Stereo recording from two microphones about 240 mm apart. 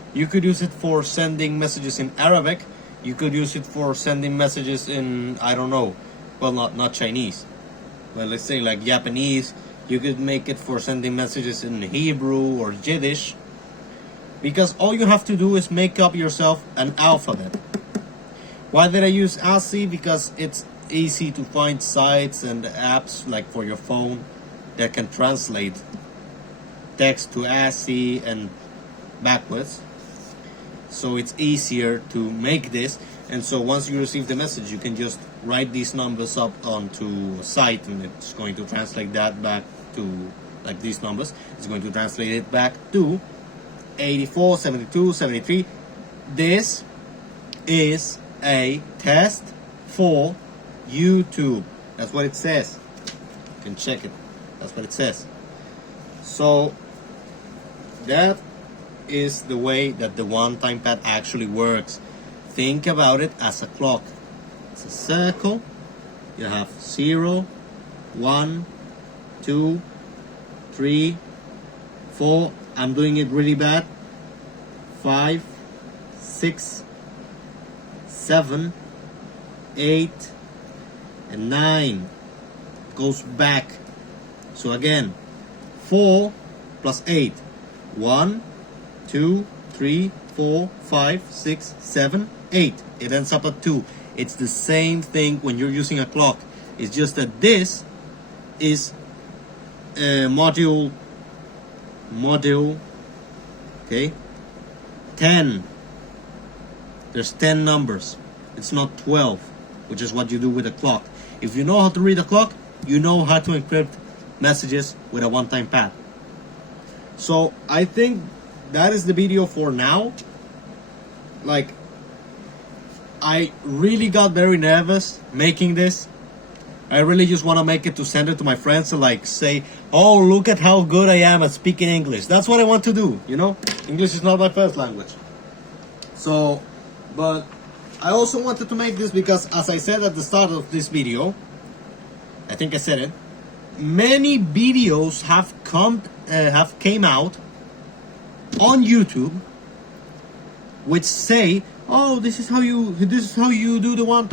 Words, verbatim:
You could use it for sending messages in Arabic. You could use it for sending messages in, I don't know, well, not, not Chinese, but let's say like Japanese. You could make it for sending messages in Hebrew or Yiddish. Because all you have to do is make up yourself an alphabet. Why did I use ASCII? Because it's easy to find sites and apps like for your phone that can translate text to ASCII and backwards. So it's easier to make this. And so once you receive the message, you can just write these numbers up onto a site, and it's going to translate that back to, like these numbers, it's going to translate it back to eighty-four, seventy-two, seventy-three. This is a test for YouTube. That's what it says. You can check it. That's what it says. So that is the way that the one-time pad actually works. Think about it as a clock. It's a circle. You have zero, one, two, three, four. I'm doing it really bad. Five, six, seven, eight, and nine. Goes back. So again, four plus eight. One, two, three, four, five, six, seven, eight. It ends up at two. It's the same thing when you're using a clock. It's just that this is a module module okay ten. There's ten numbers. It's not twelve, which is what you do with a clock. If you know how to read a clock, you know how to encrypt messages with a one-time pad. So I think that is the video for now. Like, I really got very nervous making this. I really just want to make it to send it to my friends and like say, oh, look at how good I am at speaking English. That's what I want to do, you know? English is not my first language. So, but I also wanted to make this because, as I said at the start of this video, I think I said it, many videos have come, uh, have came out on YouTube which say, oh, this is how you, this is how you do the one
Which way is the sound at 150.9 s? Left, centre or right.
Right.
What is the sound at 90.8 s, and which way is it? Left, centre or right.
A man's voice, right.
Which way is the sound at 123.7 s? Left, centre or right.
Right.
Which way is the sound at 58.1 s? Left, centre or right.
Right.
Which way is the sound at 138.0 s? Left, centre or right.
Centre.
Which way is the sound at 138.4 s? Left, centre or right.
Right.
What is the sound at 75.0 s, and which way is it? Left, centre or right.
Speech, right.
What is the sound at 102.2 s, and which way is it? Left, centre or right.
Speech, right.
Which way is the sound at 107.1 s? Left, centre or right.
Right.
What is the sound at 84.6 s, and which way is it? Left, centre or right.
Speech, right.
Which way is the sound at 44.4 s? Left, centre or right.
Right.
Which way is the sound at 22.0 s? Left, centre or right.
Right.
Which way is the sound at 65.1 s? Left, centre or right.
Right.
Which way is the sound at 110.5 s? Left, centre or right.
Right.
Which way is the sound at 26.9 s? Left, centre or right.
Right.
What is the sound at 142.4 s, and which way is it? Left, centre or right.
Speech, right.